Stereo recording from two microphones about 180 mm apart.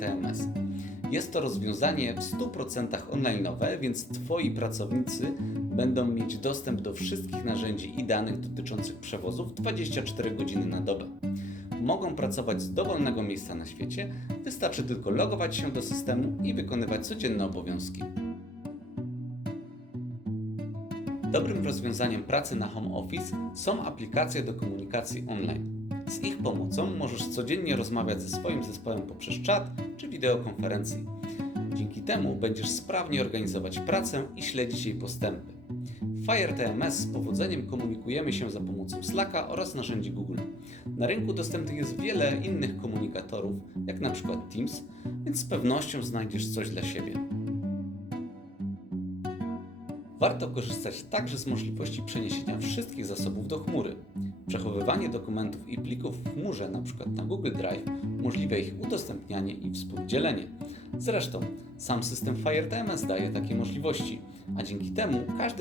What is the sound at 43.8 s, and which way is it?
Speech, 40° left (ahead or behind).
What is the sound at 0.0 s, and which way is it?
Speech, 45° left (ahead or behind).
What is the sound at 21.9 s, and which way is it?
Speech, 40° left (ahead or behind).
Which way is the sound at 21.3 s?
40° left (ahead or behind).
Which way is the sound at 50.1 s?
35° left (ahead or behind).